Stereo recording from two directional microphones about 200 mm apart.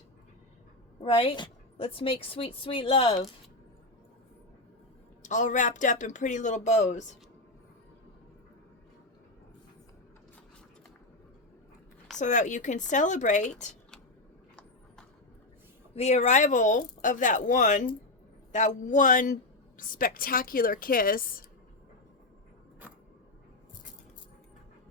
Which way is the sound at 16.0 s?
35° left (ahead or behind).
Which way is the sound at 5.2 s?
40° left (ahead or behind).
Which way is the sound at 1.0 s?
30° left (ahead or behind).